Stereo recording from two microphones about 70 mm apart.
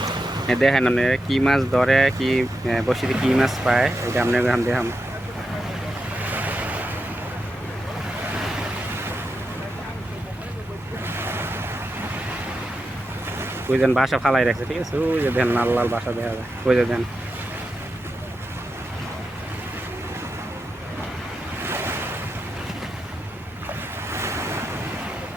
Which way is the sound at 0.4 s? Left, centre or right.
Centre.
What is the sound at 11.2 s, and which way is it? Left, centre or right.
Waves, right.